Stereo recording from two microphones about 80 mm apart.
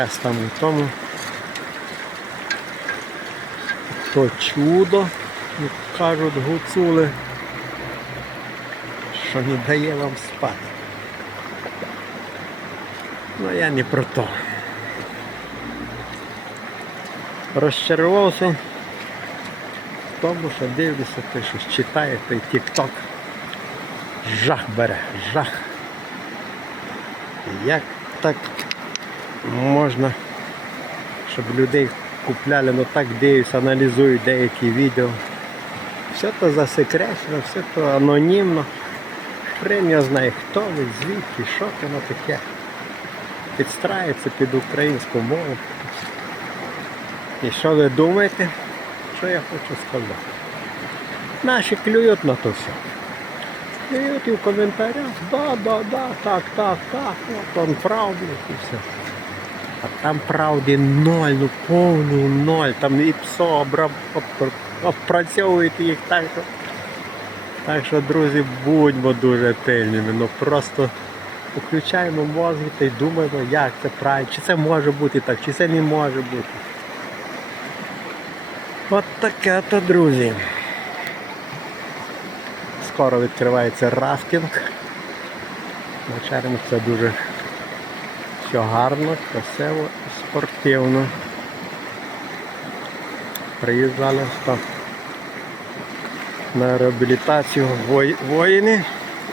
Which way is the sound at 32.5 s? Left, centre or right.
Centre.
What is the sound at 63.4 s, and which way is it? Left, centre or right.
Speech, centre.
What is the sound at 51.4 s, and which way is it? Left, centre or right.
Speech, centre.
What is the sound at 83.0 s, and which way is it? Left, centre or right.
Speech, centre.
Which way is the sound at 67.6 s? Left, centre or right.
Centre.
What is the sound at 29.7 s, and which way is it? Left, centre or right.
Speech, centre.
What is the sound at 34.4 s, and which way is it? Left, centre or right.
Speech, left.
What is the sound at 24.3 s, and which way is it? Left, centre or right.
Speech, left.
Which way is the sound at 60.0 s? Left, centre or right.
Centre.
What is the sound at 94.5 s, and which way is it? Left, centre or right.
Speech, left.